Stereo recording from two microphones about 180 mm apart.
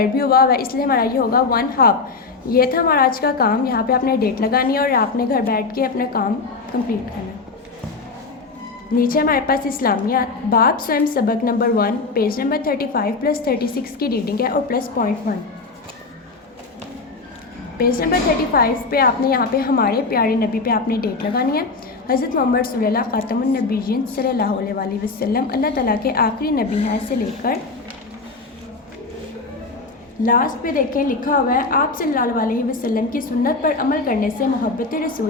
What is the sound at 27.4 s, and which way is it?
A woman's voice, 55° left (ahead or behind).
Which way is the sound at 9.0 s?
55° left (ahead or behind).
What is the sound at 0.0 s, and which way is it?
A woman's voice, 55° left (ahead or behind).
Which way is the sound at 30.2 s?
50° left (ahead or behind).